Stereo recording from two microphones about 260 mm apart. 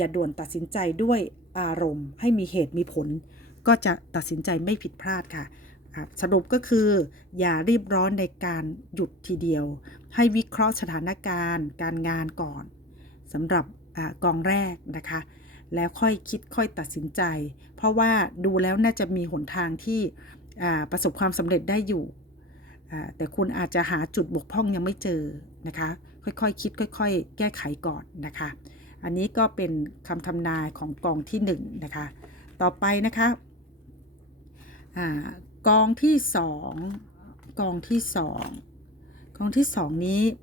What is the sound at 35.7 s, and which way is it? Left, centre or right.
A woman's voice, left.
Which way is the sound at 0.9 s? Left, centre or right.
Left.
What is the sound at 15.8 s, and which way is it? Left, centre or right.
A woman's voice, left.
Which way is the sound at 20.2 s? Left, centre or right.
Left.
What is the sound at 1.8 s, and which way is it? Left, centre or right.
A woman's voice, left.